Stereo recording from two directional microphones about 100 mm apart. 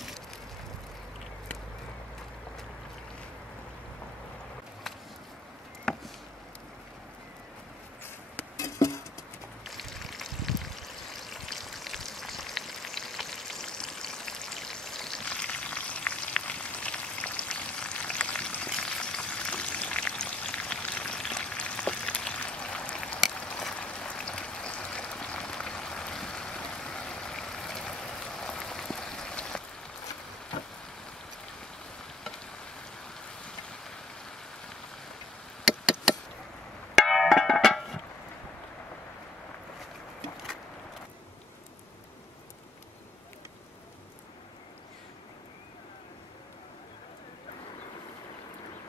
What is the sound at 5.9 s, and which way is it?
Chop, 5° left (ahead or behind).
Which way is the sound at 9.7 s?
Centre (ahead or behind).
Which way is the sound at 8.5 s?
30° left (ahead or behind).